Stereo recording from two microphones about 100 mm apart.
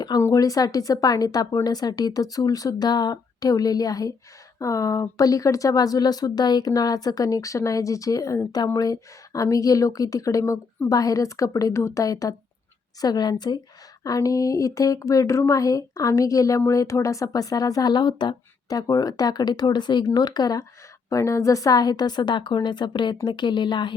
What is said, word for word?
अंघोळीसाठीचं पाणी तापवण्यासाठी इथं चूलसुद्धा ठेवलेली आहे. पलीकडच्या बाजूला सुद्धा एक नळाचं कनेक्शन आहे, जिचे त्यामुळे आम्ही गेलो की तिकडे मग बाहेरच कपडे धुता येतात सगळ्यांचे. आणि इथे एक बेडरूम आहे. आम्ही गेल्यामुळे थोडासा पसारा झाला होता, त्याको त्याकडे थोडंसं इग्नोर करा, पण जसं आहे तसं दाखवण्याचा प्रयत्न केलेला आहे.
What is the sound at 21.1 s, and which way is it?
A woman's voice, 30° left (ahead or behind).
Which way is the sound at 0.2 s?
35° left (ahead or behind).